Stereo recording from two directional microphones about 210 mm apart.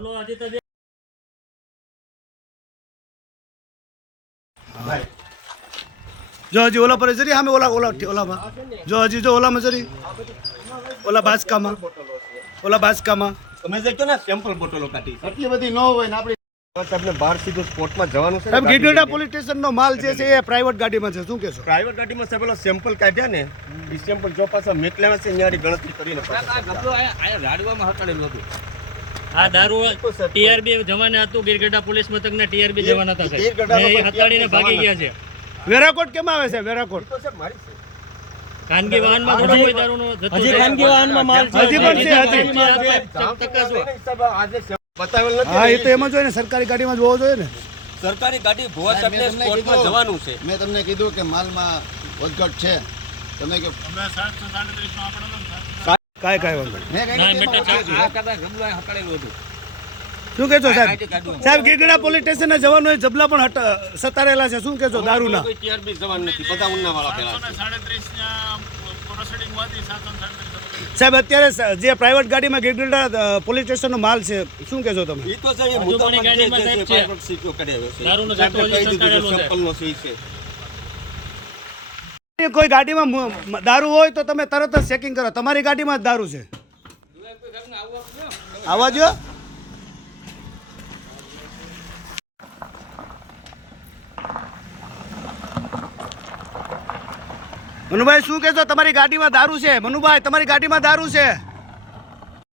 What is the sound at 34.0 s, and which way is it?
A man's voice, 40° right (ahead or behind).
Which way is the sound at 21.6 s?
40° left (ahead or behind).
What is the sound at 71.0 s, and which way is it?
Speech, 15° right (ahead or behind).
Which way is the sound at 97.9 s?
10° right (ahead or behind).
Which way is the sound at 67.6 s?
5° right (ahead or behind).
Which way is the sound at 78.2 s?
40° right (ahead or behind).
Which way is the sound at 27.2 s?
40° right (ahead or behind).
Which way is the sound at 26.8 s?
25° right (ahead or behind).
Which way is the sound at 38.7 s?
35° right (ahead or behind).